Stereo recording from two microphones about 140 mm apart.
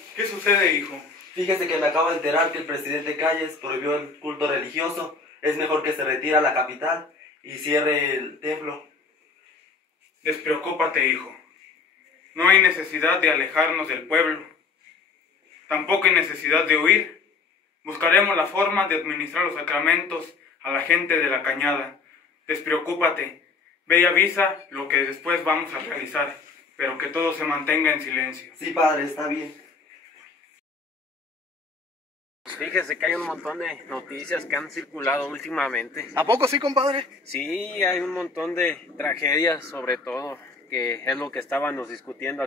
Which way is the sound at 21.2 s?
5° left (ahead or behind).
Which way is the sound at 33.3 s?
10° right (ahead or behind).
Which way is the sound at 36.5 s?
40° right (ahead or behind).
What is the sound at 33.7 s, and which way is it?
A man's voice, 5° left (ahead or behind).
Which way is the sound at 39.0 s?
20° left (ahead or behind).